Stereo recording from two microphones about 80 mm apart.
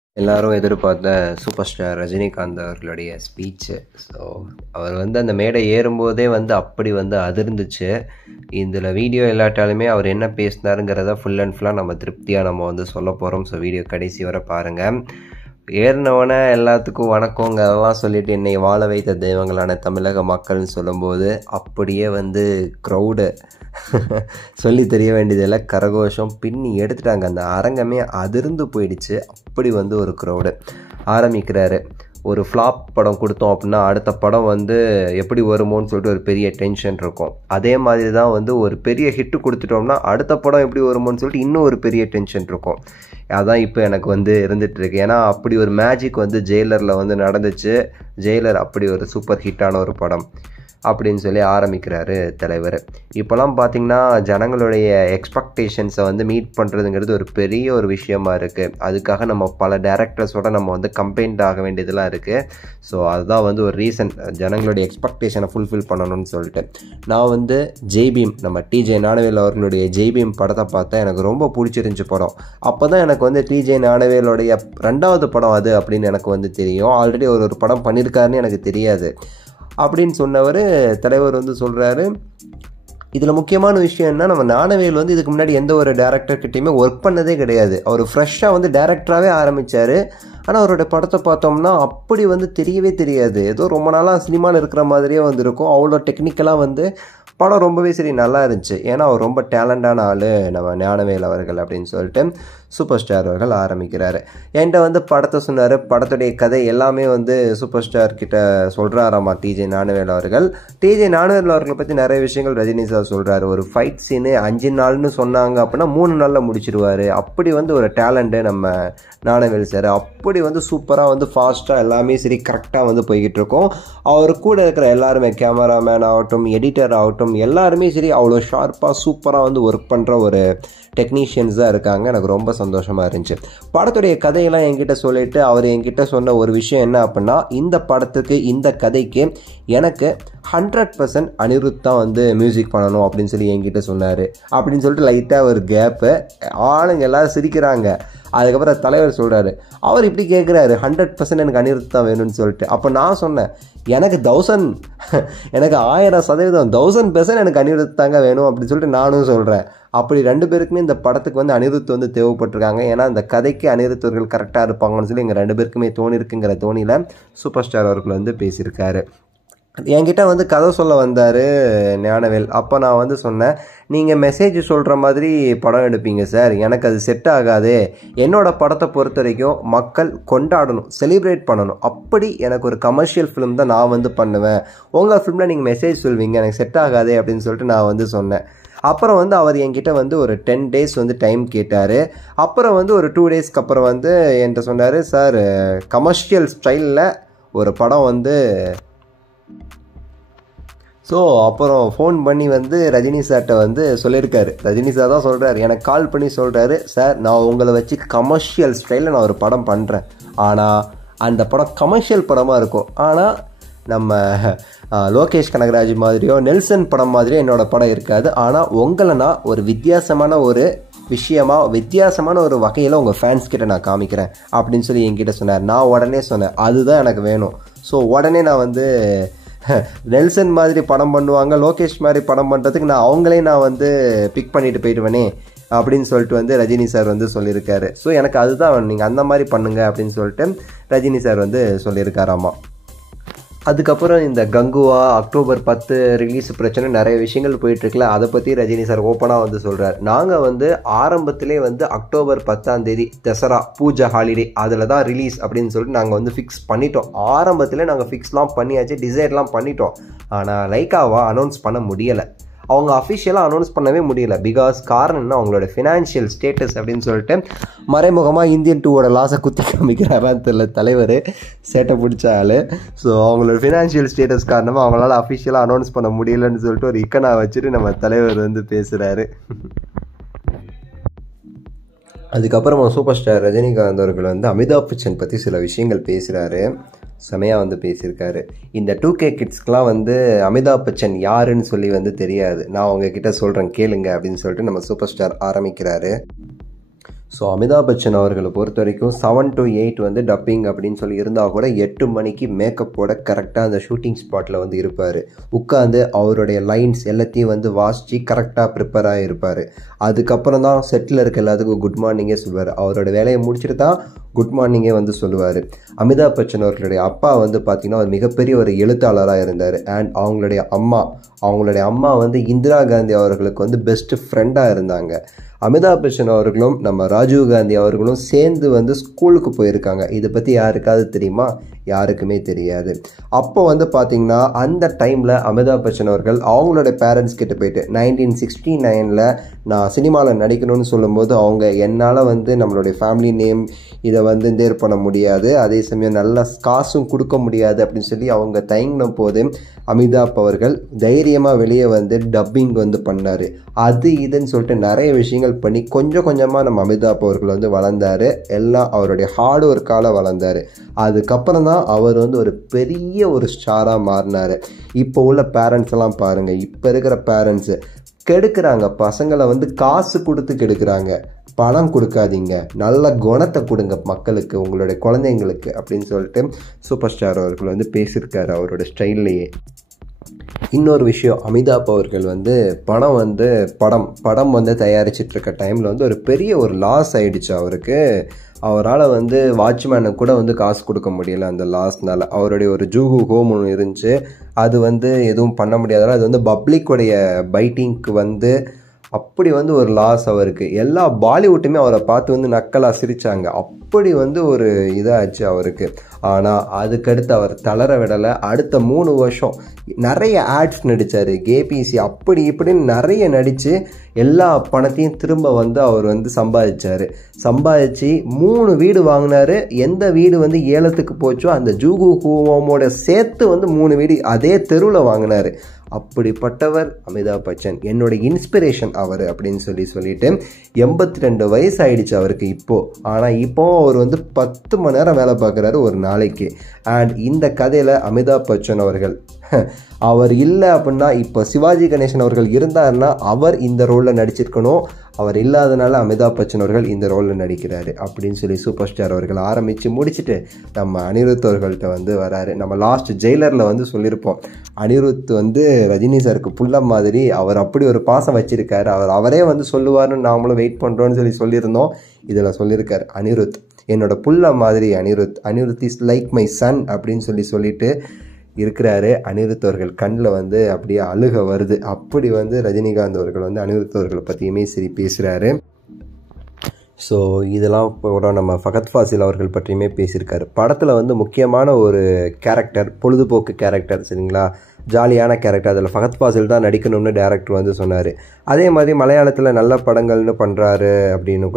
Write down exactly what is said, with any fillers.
எல்லாரும் எதிர்பார்த்த super star Rajinikanth அவர்களுடைய ஸ்பீச்சு. ஸோ அவர் வந்து அந்த மேடை ஏறும்போதே வந்து அப்படி வந்து அதிர்ந்துச்சு. இதில் வீடியோ இல்லாட்டாலுமே அவர் என்ன பேசினாருங்கிறத ஃபுல் அண்ட் ஃபுல்லாக நம்ம திருப்தியாக நம்ம வந்து சொல்ல போகிறோம். ஸோ வீடியோ கடைசி வரை பாருங்கள். ஏறினவொன்னே எல்லாத்துக்கும் வணக்கங்க அதெல்லாம் சொல்லிட்டு என்னை வாழ வைத்த தெய்வங்களான தமிழக மக்கள்னு சொல்லும்போது அப்படியே வந்து க்ரௌடு சொல்லி தெரிய வேண்டியதில்லை, கரகோஷம் பின்னி எடுத்துட்டாங்க. அந்த அரங்கமே அதிர்ந்து போயிடுச்சு. அப்படி வந்து ஒரு க்ரௌடு ஆரம்பிக்கிறாரு. ஒரு ஃப்ளாப் படம் கொடுத்தோம் அப்படின்னா அடுத்த படம் வந்து எப்படி வருமோன்னு சொல்லிட்டு ஒரு பெரிய டென்ஷன் இருக்கும். அதே மாதிரி தான் வந்து ஒரு பெரிய ஹிட்டு கொடுத்துட்டோம்னா அடுத்த படம் எப்படி வருமோன்னு சொல்லிட்டு இன்னும் ஒரு பெரிய டென்ஷன் இருக்கும். அதான் இப்போ எனக்கு வந்து இருந்துகிட்ருக்கு. ஏன்னா அப்படி ஒரு மேஜிக் வந்து ஜெயிலரில் வந்து நடந்துச்சு. ஜெயிலர் அப்படி ஒரு சூப்பர் ஹிட்டான ஒரு படம் அப்படின்னு சொல்லி ஆரம்பிக்கிறாரு தலைவர். இப்போலாம் பார்த்திங்கன்னா ஜனங்களுடைய எக்ஸ்பெக்டேஷன்ஸை வந்து மீட் பண்ணுறதுங்கிறது ஒரு பெரிய ஒரு விஷயமா இருக்குது. அதுக்காக நம்ம பல டேரக்டர்ஸோடு நம்ம வந்து கம்பெயிண்ட் ஆக வேண்டியதெல்லாம் இருக்குது. ஸோ அதுதான் வந்து ஒரு ரீசன், ஜனங்களுடைய எக்ஸ்பெக்டேஷனை ஃபுல்ஃபில் பண்ணணும்னு சொல்லிட்டு. நான் வந்து ஜெய்பீம் நம்ம டிஜே ஞானவேல் அவர்களுடைய ஜெய்பீம் படத்தை பார்த்தா எனக்கு ரொம்ப பிடிச்சிருந்துச்சி படம். அப்போ தான் எனக்கு வந்து டிஜே ஞானவேலுடைய ரெண்டாவது படம் அது அப்படின்னு எனக்கு வந்து தெரியும். ஆல்ரெடி ஒரு ஒரு படம் பண்ணியிருக்காருன்னு எனக்கு தெரியாது. அப்படின்னு சொன்னவர் தலைவர் வந்து சொல்கிறாரு, இதில் முக்கியமான விஷயம் என்ன, நம்ம ஞானவேல் வந்து இதுக்கு முன்னாடி எந்த ஒரு டேரக்டர்கிட்டையுமே ஒர்க் பண்ணதே கிடையாது. அவர் ஃப்ரெஷ்ஷாக வந்து டேரக்டராகவே ஆரம்பித்தார். ஆனால் அவரோட படத்தை பார்த்தோம்னா அப்படி வந்து தெரியவே தெரியாது. ஏதோ ரொம்ப நாளாக சினிமாவில் இருக்கிற மாதிரியே வந்து இருக்கும். அவ்வளோ டெக்னிக்கலாக வந்து படம் ரொம்பவே சரி நல்லா இருந்துச்சு. ஏன்னா அவர் ரொம்ப டேலண்டான ஆள் நம்ம ஞானவேல் அவர்கள் அப்படின்னு சொல்லிட்டு சூப்பர் ஸ்டார் அவர்கள் ஆரம்பிக்கிறாரு. என்கிட்ட வந்து படத்தை சொன்னார். படத்துடைய கதை எல்லாமே வந்து சூப்பர் ஸ்டார் கிட்ட சொல்கிறாராமா டிஜே ஞானவேல் அவர்கள். டிஜே ஞானவேல் அவர்களை பற்றி நிறைய விஷயங்கள் ரஜினி சார் சொல்கிறாரு. ஒரு ஃபைட் சீனு அஞ்சு நாள்னு சொன்னாங்க அப்படின்னா மூணு நாளில் முடிச்சிடுவார். அப்படி வந்து ஒரு டேலண்ட்டு நம்ம ஞானவேல் சார். அப்படி வந்து சூப்பராக வந்து ஃபாஸ்ட்டாக எல்லாமே சரி கரெக்டாக வந்து போய்கிட்டு இருக்கோம். அவர் கூட இருக்கிற எல்லாருமே கேமராமேன் ஆகட்டும், எடிட்டர் ஆகட்டும், எல்லாருமே சரி அவ்வளோ ஷார்ப்பாக சூப்பராக வந்து ஒர்க் பண்ணுற ஒரு டெக்னீஷியன்ஸ் தான் இருக்காங்க. எனக்கு ரொம்ப சந்தோஷமாக இருந்துச்சு. படத்துடைய கதையெல்லாம் என்கிட்ட சொல்லிவிட்டு அவர் என்கிட்ட சொன்ன ஒரு விஷயம் என்ன அப்படின்னா, இந்த படத்துக்கு இந்த கதைக்கு எனக்கு ஹண்ட்ரட் பர்சன்ட் அனிருத் தான் வந்து மியூசிக் பண்ணணும் அப்படின்னு சொல்லி என்கிட்ட சொன்னார். அப்படின்னு சொல்லிட்டு லைட்டாக ஒரு கேப்பு, ஆளுங்க எல்லோரும் சிரிக்கிறாங்க. அதுக்கப்புறம் தலைவர் சொல்கிறாரு, அவர் இப்படி கேட்குறாரு ஹண்ட்ரட் பர்சன்ட் எனக்கு அனிருத் தான் வேணும்னு சொல்லிட்டு. அப்போ நான் சொன்னேன், எனக்கு தௌசண்ட் எனக்கு ஆயிரம் சதவீதம் தௌசண்ட் பெர்சன்ட் எனக்கு அனிருத் தாங்க வேணும் அப்படின்னு சொல்லிட்டு நானும் சொல்கிறேன். அப்படி ரெண்டு பேருக்குமே இந்த படத்துக்கு வந்து அனிருத் வந்து தேவைப்பட்டிருக்காங்க. ஏன்னா இந்த கதைக்கு அனிருத்தவர்கள் கரெக்டாக இருப்பாங்கன்னு சொல்லி எங்கள் ரெண்டு பேருக்குமே தோணி இருக்குங்கிற தோணியில் சூப்பர் ஸ்டார் அவர்கள் வந்து பேசியிருக்காரு. என்கிட்ட வந்து கதை சொல்ல வந்தார் ஞானவேல். அப்போ நான் வந்து சொன்னேன், நீங்கள் மெசேஜ் சொல்கிற மாதிரி படம் எடுப்பீங்க சார், எனக்கு அது செட் ஆகாது. என்னோடய படத்தை பொறுத்த வரைக்கும் மக்கள் கொண்டாடணும், செலிப்ரேட் பண்ணணும். அப்படி எனக்கு ஒரு கமர்ஷியல் ஃபிலிம் தான் நான் வந்து பண்ணுவேன். உங்கள் ஃபிலிமில் நீங்கள் மெசேஜ் சொல்வீங்க, எனக்கு செட் ஆகாது அப்படின்னு சொல்லிட்டு நான் வந்து சொன்னேன். அப்புறம் வந்து அவர் என்கிட்ட வந்து ஒரு டென் டேஸ் வந்து டைம் கேட்டார். அப்புறம் வந்து ஒரு டூ டேஸ்க்கு அப்புறம் வந்து என்கிட்ட சொன்னார், சார் கமர்ஷியல் ஸ்டைலில் ஒரு படம் வந்து. ஸோ அப்புறம் ஃபோன் பண்ணி வந்து ரஜினி சார்கிட்ட வந்து சொல்லியிருக்காரு. ரஜினி சார் தான் சொல்கிறார், எனக்கு கால் பண்ணி சொல்கிறாரு, சார் நான் உங்களை வச்சு கமர்ஷியல் ஸ்டைலில் நான் ஒரு படம் பண்ணுறேன். ஆனால் அந்த படம் கமர்ஷியல் படமாக இருக்கும். ஆனால் நம்ம லோகேஷ் கனகராஜ் மாதிரியோ நெல்சன் படம் மாதிரியோ என்னோடய படம் இருக்காது. ஆனால் உங்களை நான் ஒரு வித்தியாசமான ஒரு விஷயமாக வித்தியாசமான ஒரு வகையில் உங்கள் ஃபேன்ஸ் கிட்ட நான் காமிக்கிறேன் அப்படின்னு சொல்லி என்கிட்ட சொன்னார். நான் உடனே சொன்னேன், அதுதான் எனக்கு வேணும். ஸோ உடனே நான் வந்து நெல்சன் மாதிரி படம் பண்ணுவாங்க, லோகேஷ் மாதிரி படம் பண்ணுறதுக்கு நான் அவங்களே நான் வந்து பிக் பண்ணிட்டு போயிடுவேனே அப்படின்னு சொல்லிட்டு வந்து ரஜினி சார் வந்து சொல்லியிருக்காரு. ஸோ எனக்கு அதுதான், நீங்கள் அந்த மாதிரி பண்ணுங்க அப்படின்னு சொல்லிட்டு ரஜினி சார் வந்து சொல்லியிருக்காராமா. அதுக்கப்புறம் இந்த கங்குவா அக்டோபர் பத்து ரிலீஸ் பிரச்சனை நிறைய விஷயங்கள் போயிட்டுருக்குல, அதை பற்றி ரஜினி சார் ஓப்பனாக வந்து சொல்கிறார். நாங்கள் வந்து ஆரம்பத்திலே வந்து அக்டோபர் பத்தாம் தேதி தசரா பூஜா ஹாலிடே அதில் தான் ரிலீஸ் அப்படின்னு சொல்லிட்டு நாங்கள் வந்து ஃபிக்ஸ் பண்ணிட்டோம். ஆரம்பத்தில் நாங்கள் ஃபிக்ஸ்லாம் பண்ணியாச்சு, டிசைர்லாம் பண்ணிட்டோம். ஆனால் லைக்காவை அனௌன்ஸ் பண்ண முடியலை. அவங்க அஃபிஷியலாக அனௌன்ஸ் பண்ணவே முடியல. பிகாஸ் காரணம் என்ன, அவங்களோட ஃபினான்ஷியல் ஸ்டேட்டஸ் அப்படின்னு சொல்லிட்டு மறைமுகமாக இந்தியன் டூவோட லாஸை குத்தி காமிக்கிறாரான்னு தெரியல தலைவர், சேட்டை பிடிச்ச ஆள். ஸோ அவங்களோட ஃபினான்ஷியல் ஸ்டேட்டஸ் காரணமாக அவங்களால அஃபிஷியலாக அனௌன்ஸ் பண்ண முடியலன்னு சொல்லிட்டு ஒரு இக்கனா வச்சுட்டு நம்ம தலைவர் வந்து பேசுகிறாரு. அதுக்கப்புறமா சூப்பர் ஸ்டார் ரஜினிகாந்த் அவர்கள் வந்து அமிதாப் பச்சன் பற்றி சில விஷயங்கள் பேசுகிறாரு. செமையாக வந்து பேசியிருக்காரு. இந்த டூ கே கிட்ஸ்க்கெலாம் வந்து அமிதாப் பச்சன் யாருன்னு சொல்லி வந்து தெரியாது, நான் உங்ககிட்ட சொல்கிறேன் கேளுங்க அப்படின்னு சொல்லிட்டு நம்ம சூப்பர் ஸ்டார் ஆரம்பிக்கிறாரு. ஸோ அமிதாப் பச்சன் அவர்களை பொறுத்த வரைக்கும் செவன் டு எயிட் வந்து டப்பிங் அப்படின்னு சொல்லி இருந்தால் கூட எட்டு மணிக்கு மேக்கப்போட கரெக்டாக அந்த ஷூட்டிங் ஸ்பாட்டில் வந்து இருப்பார். உட்காந்து அவருடைய லைன்ஸ் எல்லாத்தையும் வந்து வாசித்து கரெக்டாக ப்ரிப்பேராக இருப்பார். அதுக்கப்புறம் தான் செட்டில் இருக்க எல்லாத்துக்கும் குட் மார்னிங்கே சொல்லுவார். அவரோட வேலையை முடிச்சுட்டு தான் குட் மார்னிங்கே வந்து சொல்லுவார். அமிதாப் பச்சன் அவர்களுடைய அப்பா வந்து பார்த்திங்கன்னா ஒரு மிகப்பெரிய ஒரு எழுத்தாளராக இருந்தார். அண்ட் அவங்களுடைய அம்மா அவங்களுடைய அம்மா வந்து இந்திரா காந்தி அவர்களுக்கு வந்து பெஸ்ட்டு ஃப்ரெண்டாக இருந்தாங்க. அமிதாப் பச்சன் அவர்களும் நம்ம ராஜீவ் காந்தி அவர்களும் சேர்ந்து வந்து ஸ்கூலுக்கு போயிருக்காங்க. இதை பற்றி யாருக்காவது தெரியுமா? யாருக்குமே தெரியாது. அப்போ வந்து பார்த்திங்கன்னா அந்த டைமில் அமிதாப் பச்சன் அவர்கள் அவங்களோட பேரண்ட்ஸ் கிட்ட போயிட்டு நைன்டீன் சிக்ஸ்டி நைனில் நான் சினிமாவில் நடிக்கணும்னு சொல்லும்போது அவங்க என்னால் வந்து நம்மளுடைய ஃபேமிலி நேம் இதை வந்து தேர் பண்ண முடியாது, அதே சமயம் நல்ல காசும் கொடுக்க முடியாது அப்படின்னு சொல்லி அவங்க தயங்கின போது அமிதாப் அவர்கள் தைரியமாக வெளியே வந்து டப்பிங் வந்து பண்ணார். அது இதுன்னு சொல்லிட்டு நிறைய விஷயங்கள் பண்ணி கொஞ்சம் கொஞ்சமாக நம்ம அமிதாப் அவர்கள் வந்து வளர்ந்தார். எல்லாம் அவருடைய ஹார்ட் ஒர்க்கால் வளர்ந்தார். அதுக்கப்புறம் தான் அவர் வந்து ஒரு பெரிய ஒரு ஸ்டாராக மாறினார். இப்போ உள்ள பேரண்ட்ஸ் எல்லாம் பாருங்கள், இப்போ இருக்கிற பேரண்ட்ஸு கெடுக்கிறாங்க பசங்களை வந்து காசு கொடுத்து கெடுக்கிறாங்க. பணம் கொடுக்காதீங்க, நல்ல குணத்தை கொடுங்க மக்களுக்கு, உங்களுடைய குழந்தைங்களுக்கு அப்படின்னு சொல்லிட்டு சூப்பர் ஸ்டார் அவர்கள் வந்து பேசியிருக்காரு அவரோட ஸ்டைல்லையே. இன்னொரு விஷயம், அமிதாப் அவர்கள் வந்து பணம் வந்து படம் படம் வந்து தயாரிச்சிட்டு இருக்க டைமில் வந்து ஒரு பெரிய ஒரு லாஸ் ஆகிடுச்சு அவருக்கு. அவரால் வந்து வாட்ச்மேனுக்கு கூட வந்து காசு கொடுக்க முடியல அந்த லாஸ்னால். அவருடைய ஒரு ஜூஹு ஹோம் ஒன்று இருந்துச்சு, அது வந்து எதுவும் பண்ண முடியாதனால அது வந்து பப்ளிக்குடைய பைட்டிங்க்கு வந்து அப்படி வந்து ஒரு லாஸ் அவருக்கு. எல்லா பாலிவுட்டுமே அவரை பார்த்து வந்து நக்கலாக சிரித்தாங்க. அப்படி வந்து ஒரு இதாச்சு அவருக்கு. ஆனால் அதுக்கடுத்து அவர் தளர விடலை. அடுத்த மூணு வருஷம் நிறைய ஆட்ஸ் நடித்தார், கேபிசி அப்படி இப்படின்னு நிறைய நடித்து எல்லா பணத்தையும் திரும்ப வந்து அவர் வந்து சம்பாதிச்சார். சம்பாதிச்சு மூணு வீடு வாங்கினார். எந்த வீடு வந்து ஏலத்துக்கு போச்சோ அந்த ஜூஹு ஹோமோட சேர்த்து வந்து மூணு வீடு அதே தெருவில் வாங்கினார். அப்படிப்பட்டவர் அமிதாப் பச்சன், என்னோட இன்ஸ்பிரேஷன் அவர் அப்படின்னு சொல்லி சொல்லிட்டு எண்பத்தி ரெண்டு வயசு ஆயிடுச்சு அவருக்கு இப்போது. ஆனால் இப்போ அவர் வந்து பத்து மணி நேரம் வேலை பார்க்குறாரு ஒரு நாளைக்கு. அண்ட் இந்த கதையில் அமிதாப் பச்சன் அவர்கள் அவர் இல்லை அப்படின்னா இப்போ சிவாஜி கணேசன் அவர்கள் இருந்தார்னா அவர் இந்த ரோலில் நடிச்சிருக்கணும். அவர் இல்லாதனால அமிதாப் பச்சன் அவர்கள் இந்த ரோலில் நடிக்கிறாரு அப்படின்னு சொல்லி சூப்பர் ஸ்டார் அவர்கள் ஆரம்பித்து முடிச்சுட்டு நம்ம அனிருத் அவர்கள்ட்ட வந்து வராரு. நம்ம லாஸ்ட் ஜெயிலரில் வந்து சொல்லியிருப்போம், அனிருத் வந்து ரஜினி சாருக்கு புள்ள மாதிரி அவர் அப்படி ஒரு பாசம் வச்சிருக்காரு, அவர் அவரே வந்து சொல்லுவார்னு நாமளும் வெயிட் பண்ணுறோன்னு சொல்லி சொல்லியிருந்தோம். இதில் சொல்லியிருக்காரு, அனிருத் என்னோட புள்ள மாதிரி, Anirudh Anirudh is like my son அப்படின்னு சொல்லி சொல்லிட்டு இருக்கிறாரு. அனிருத் அவர்கள் கண்ணில் வந்து அப்படியே அழுக வருது. அப்படி வந்து ரஜினிகாந்த் அவர்கள் வந்து அனிருத் அவர்களை பற்றியுமே சரி பேசுகிறாரு. ஸோ இதெல்லாம் கூட நம்ம ஃபகத் ஃபாசில் அவர்கள் பற்றியுமே பேசியிருக்காரு. படத்தில் வந்து முக்கியமான ஒரு கேரக்டர், பொழுதுபோக்கு கேரக்டர், சரிங்களா, ஜாலியான கேரக்டர், அதில் ஃபகத் ஃபாசில் தான் நடிக்கணும்னு டேரக்டர் வந்து சொன்னார். அதே மாதிரி மலையாளத்தில் நல்ல படங்கள்னு பண்ணுறாரு அப்படின்னு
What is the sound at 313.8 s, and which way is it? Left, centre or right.
Speech, right.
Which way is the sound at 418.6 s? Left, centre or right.
Right.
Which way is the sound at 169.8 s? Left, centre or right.
Right.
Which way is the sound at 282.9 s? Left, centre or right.
Right.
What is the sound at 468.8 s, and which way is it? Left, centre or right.
Speech, right.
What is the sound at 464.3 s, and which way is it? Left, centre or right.
Speech, right.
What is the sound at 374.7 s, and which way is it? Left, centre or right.
Speech, right.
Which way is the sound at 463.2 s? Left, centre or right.
Right.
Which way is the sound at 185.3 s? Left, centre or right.
Right.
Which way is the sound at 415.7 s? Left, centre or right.
Right.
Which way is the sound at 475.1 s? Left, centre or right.
Right.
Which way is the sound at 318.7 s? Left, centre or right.
Right.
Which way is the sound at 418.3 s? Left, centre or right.
Centre.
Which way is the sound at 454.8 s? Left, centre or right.
Right.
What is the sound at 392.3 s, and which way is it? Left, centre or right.
Speech, right.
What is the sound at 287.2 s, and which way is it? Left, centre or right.
Speech, right.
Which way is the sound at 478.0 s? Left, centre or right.
Right.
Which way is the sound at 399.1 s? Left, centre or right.
Centre.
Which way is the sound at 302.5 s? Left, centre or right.
Right.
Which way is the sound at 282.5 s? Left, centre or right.
Right.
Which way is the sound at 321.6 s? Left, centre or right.
Right.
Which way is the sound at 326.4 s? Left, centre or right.
Right.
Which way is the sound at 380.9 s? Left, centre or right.
Right.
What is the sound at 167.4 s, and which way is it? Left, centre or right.
Speech, centre.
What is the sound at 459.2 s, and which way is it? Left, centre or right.
Speech, right.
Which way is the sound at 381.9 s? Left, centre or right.
Right.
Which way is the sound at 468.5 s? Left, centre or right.
Right.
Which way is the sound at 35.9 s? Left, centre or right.
Centre.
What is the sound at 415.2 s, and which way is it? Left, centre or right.
Speech, centre.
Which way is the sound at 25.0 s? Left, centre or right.
Right.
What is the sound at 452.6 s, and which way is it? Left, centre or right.
Speech, right.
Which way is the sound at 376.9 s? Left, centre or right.
Right.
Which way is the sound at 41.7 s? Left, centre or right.
Centre.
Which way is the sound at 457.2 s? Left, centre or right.
Right.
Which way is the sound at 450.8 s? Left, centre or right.
Right.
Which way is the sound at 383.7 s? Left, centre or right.
Right.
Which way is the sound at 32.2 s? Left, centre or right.
Right.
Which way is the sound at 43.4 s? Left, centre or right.
Centre.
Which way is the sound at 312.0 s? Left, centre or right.
Right.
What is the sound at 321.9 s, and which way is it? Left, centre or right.
Speech, right.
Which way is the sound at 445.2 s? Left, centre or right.
Right.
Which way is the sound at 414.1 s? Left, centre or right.
Centre.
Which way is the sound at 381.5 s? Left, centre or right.
Right.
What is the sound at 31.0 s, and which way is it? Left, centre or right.
Speech, right.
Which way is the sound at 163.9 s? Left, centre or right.
Right.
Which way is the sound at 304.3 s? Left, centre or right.
Right.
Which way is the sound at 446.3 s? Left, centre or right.
Right.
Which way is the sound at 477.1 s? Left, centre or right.
Right.